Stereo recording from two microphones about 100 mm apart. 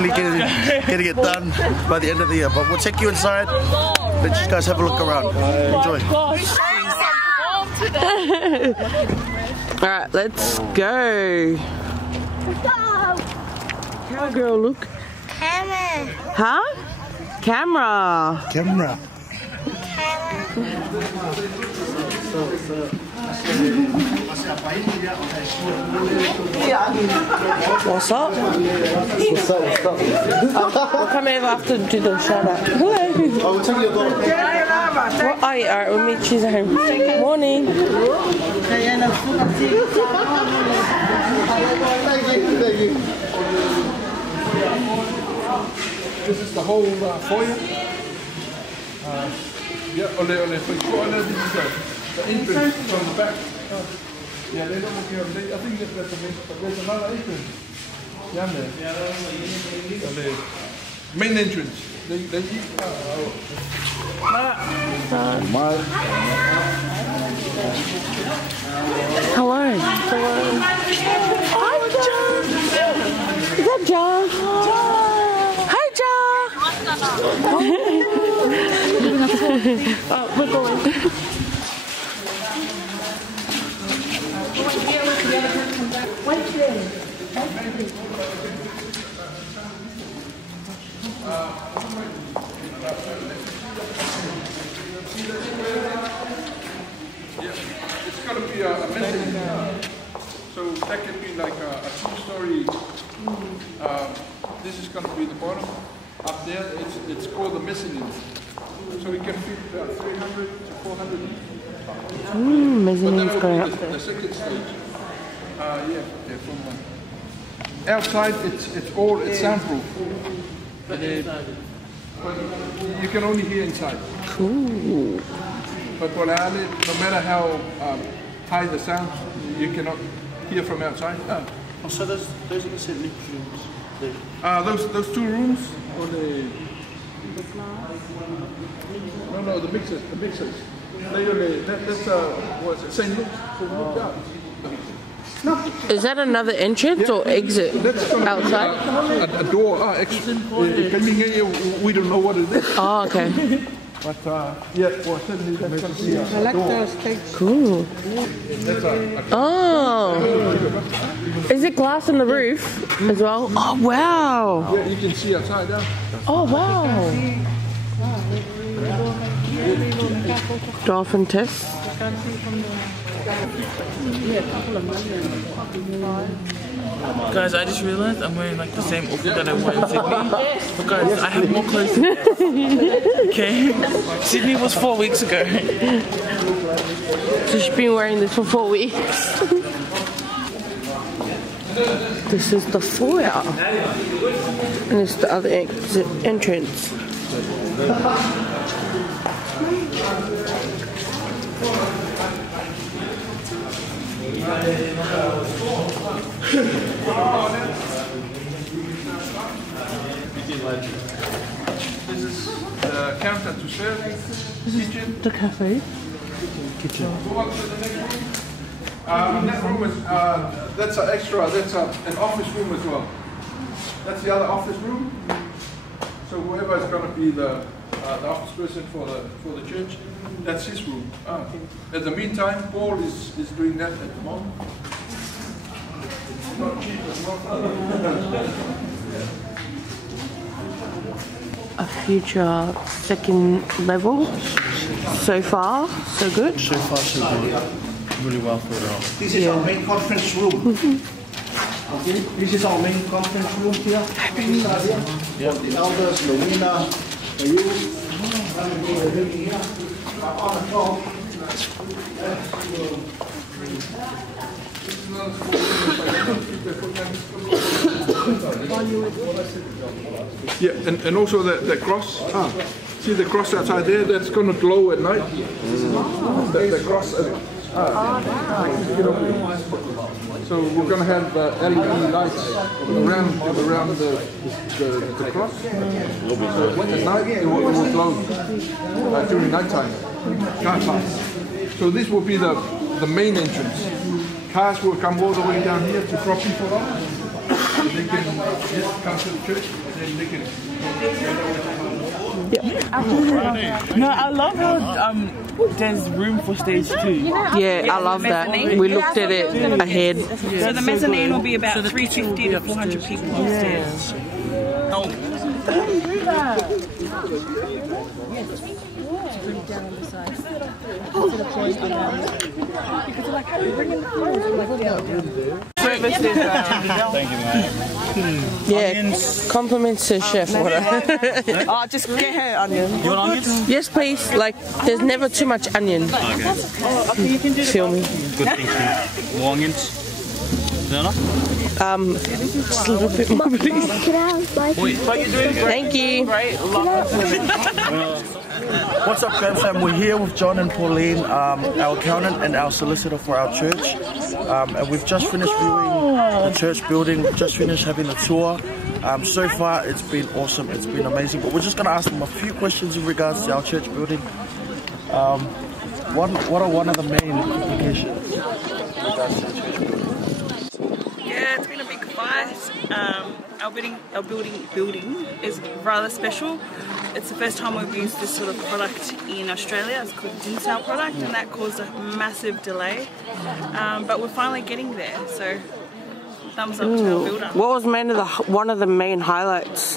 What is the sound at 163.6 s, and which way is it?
A man's voice, centre (ahead or behind).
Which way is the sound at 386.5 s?
Centre (ahead or behind).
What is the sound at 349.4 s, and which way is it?
A man's voice, 20° right (ahead or behind).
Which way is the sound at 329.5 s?
5° left (ahead or behind).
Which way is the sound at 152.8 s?
5° left (ahead or behind).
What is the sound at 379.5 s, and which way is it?
Speech, centre (ahead or behind).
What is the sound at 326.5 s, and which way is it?
Speech, 15° right (ahead or behind).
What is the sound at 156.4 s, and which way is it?
Speech, 50° right (ahead or behind).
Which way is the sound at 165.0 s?
50° left (ahead or behind).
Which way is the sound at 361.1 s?
20° right (ahead or behind).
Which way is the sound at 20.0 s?
Centre (ahead or behind).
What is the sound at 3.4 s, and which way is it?
Speech, 25° right (ahead or behind).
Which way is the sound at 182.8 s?
25° left (ahead or behind).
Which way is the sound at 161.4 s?
20° left (ahead or behind).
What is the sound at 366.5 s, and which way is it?
Speech, 20° right (ahead or behind).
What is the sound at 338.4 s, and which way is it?
Speech, 20° left (ahead or behind).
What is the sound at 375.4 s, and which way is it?
Speech, 5° right (ahead or behind).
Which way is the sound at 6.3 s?
30° right (ahead or behind).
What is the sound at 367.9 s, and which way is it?
Speech, 20° right (ahead or behind).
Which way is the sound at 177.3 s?
Centre (ahead or behind).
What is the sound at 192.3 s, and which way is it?
Speech, 15° left (ahead or behind).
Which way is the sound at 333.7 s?
Centre (ahead or behind).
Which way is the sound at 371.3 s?
Centre (ahead or behind).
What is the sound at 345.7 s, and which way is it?
Speech, 10° left (ahead or behind).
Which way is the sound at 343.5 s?
5° left (ahead or behind).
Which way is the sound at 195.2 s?
Centre (ahead or behind).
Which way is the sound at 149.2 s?
45° left (ahead or behind).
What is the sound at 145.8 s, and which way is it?
Speech, 10° right (ahead or behind).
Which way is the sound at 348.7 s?
40° right (ahead or behind).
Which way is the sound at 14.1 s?
5° right (ahead or behind).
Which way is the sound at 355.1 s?
20° right (ahead or behind).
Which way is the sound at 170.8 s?
5° left (ahead or behind).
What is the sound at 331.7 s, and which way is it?
Speech, 25° left (ahead or behind).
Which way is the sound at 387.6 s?
20° left (ahead or behind).